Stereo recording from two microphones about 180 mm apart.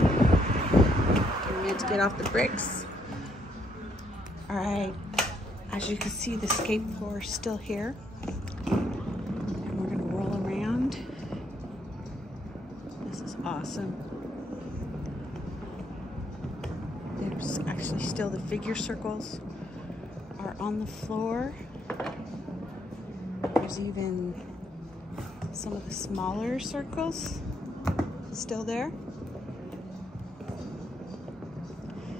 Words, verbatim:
Getting ready to get off the bricks. All right, as you can see, the skate floor is still here. And we're gonna roll around. This is awesome. There's actually still the figure circles are on the floor. There's even some of the smaller circles still there.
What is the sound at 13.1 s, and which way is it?
Vehicle, centre (ahead or behind).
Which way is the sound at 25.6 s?
5° left (ahead or behind).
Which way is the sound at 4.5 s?
Centre (ahead or behind).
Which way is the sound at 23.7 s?
20° left (ahead or behind).